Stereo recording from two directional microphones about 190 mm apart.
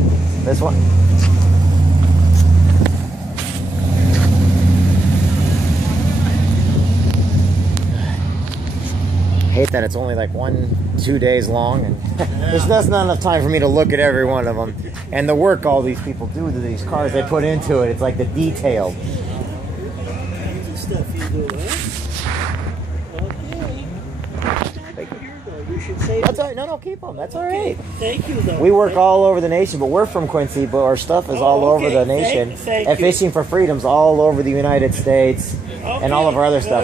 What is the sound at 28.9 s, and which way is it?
A man's voice, 5° right (ahead or behind).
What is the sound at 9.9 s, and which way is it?
Speech, 25° right (ahead or behind).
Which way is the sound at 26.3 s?
15° right (ahead or behind).